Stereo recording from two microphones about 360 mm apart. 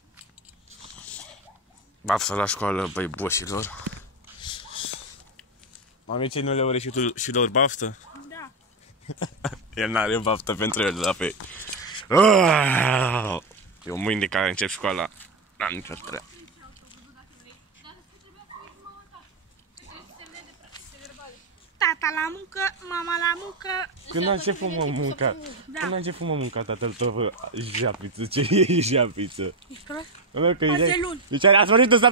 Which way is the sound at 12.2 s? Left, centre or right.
Centre.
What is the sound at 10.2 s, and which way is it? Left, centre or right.
Speech, centre.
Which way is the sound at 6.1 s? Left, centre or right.
Centre.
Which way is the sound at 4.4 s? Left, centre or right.
Centre.